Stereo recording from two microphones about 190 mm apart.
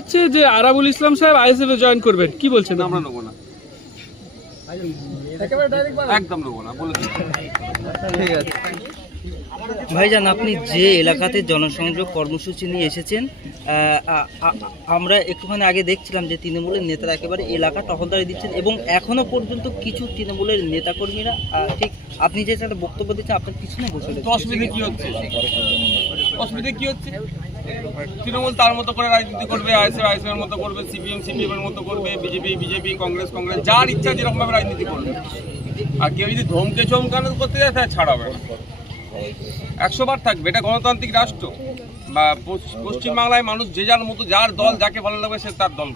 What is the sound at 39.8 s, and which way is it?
Speech, 10° left (ahead or behind).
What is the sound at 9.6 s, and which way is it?
Speech, 45° left (ahead or behind).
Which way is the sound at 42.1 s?
5° left (ahead or behind).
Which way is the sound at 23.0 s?
50° left (ahead or behind).